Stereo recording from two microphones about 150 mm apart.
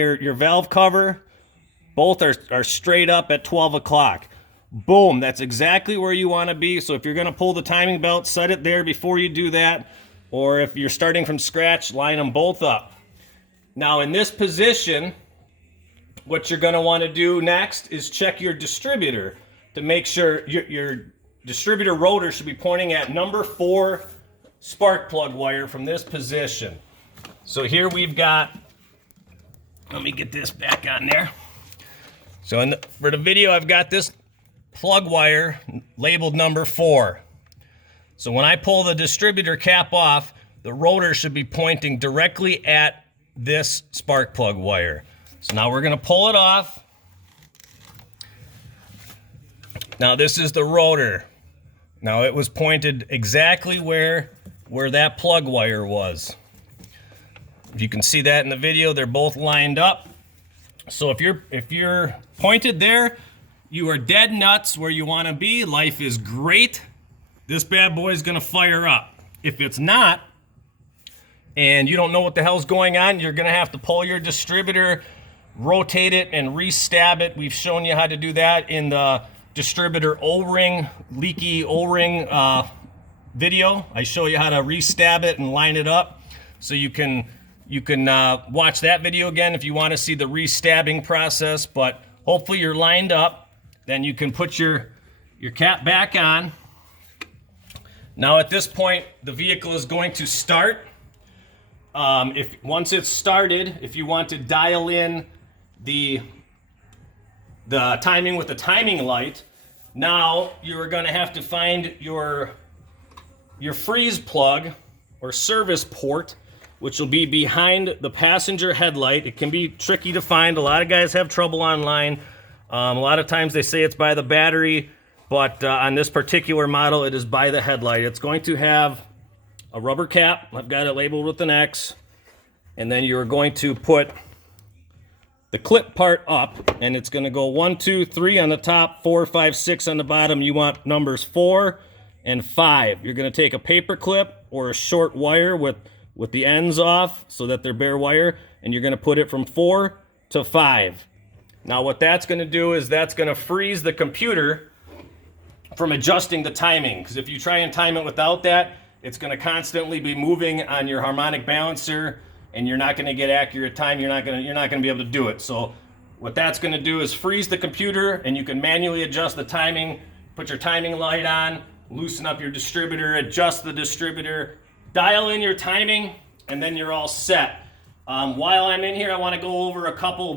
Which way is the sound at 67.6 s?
75° left (ahead or behind).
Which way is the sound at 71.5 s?
75° left (ahead or behind).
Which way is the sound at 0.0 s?
55° left (ahead or behind).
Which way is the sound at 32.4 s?
75° left (ahead or behind).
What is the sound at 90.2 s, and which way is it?
Speech, 70° left (ahead or behind).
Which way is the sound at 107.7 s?
25° left (ahead or behind).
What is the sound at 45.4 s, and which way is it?
Speech, 80° left.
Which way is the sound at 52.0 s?
80° left.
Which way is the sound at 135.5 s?
35° left (ahead or behind).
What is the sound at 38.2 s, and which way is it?
Speech, 75° left (ahead or behind).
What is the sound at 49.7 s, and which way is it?
Speech, 90° left.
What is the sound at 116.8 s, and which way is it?
Speech, 35° left (ahead or behind).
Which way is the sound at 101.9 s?
45° left (ahead or behind).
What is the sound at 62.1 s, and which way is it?
A man's voice, 50° left (ahead or behind).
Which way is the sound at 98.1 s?
90° left.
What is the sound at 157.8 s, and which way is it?
Speech, 20° left (ahead or behind).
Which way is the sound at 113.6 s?
20° left (ahead or behind).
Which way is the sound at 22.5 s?
40° left (ahead or behind).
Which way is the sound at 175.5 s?
30° left (ahead or behind).